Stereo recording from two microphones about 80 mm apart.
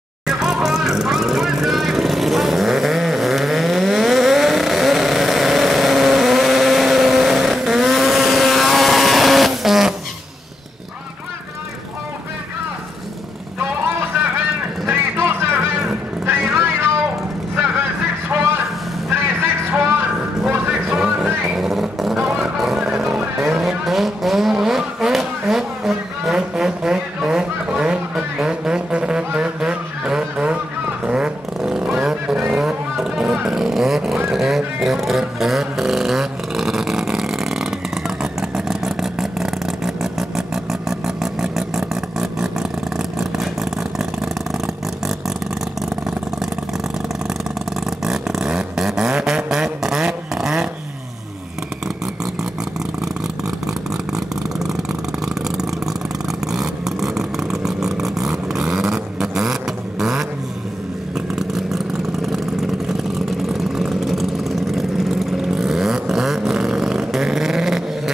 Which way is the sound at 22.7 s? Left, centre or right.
Centre.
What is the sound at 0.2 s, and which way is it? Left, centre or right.
Vehicle, centre.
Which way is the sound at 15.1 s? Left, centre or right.
Right.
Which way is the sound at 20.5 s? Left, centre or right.
Centre.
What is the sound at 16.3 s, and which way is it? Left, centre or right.
Music, centre.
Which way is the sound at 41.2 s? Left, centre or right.
Centre.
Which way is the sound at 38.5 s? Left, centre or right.
Centre.